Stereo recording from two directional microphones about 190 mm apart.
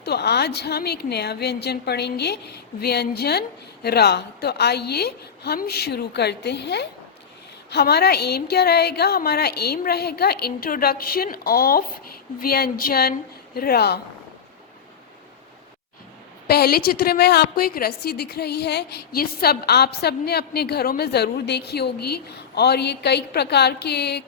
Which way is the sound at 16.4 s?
55° left (ahead or behind).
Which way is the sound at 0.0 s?
60° left (ahead or behind).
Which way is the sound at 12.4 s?
50° left (ahead or behind).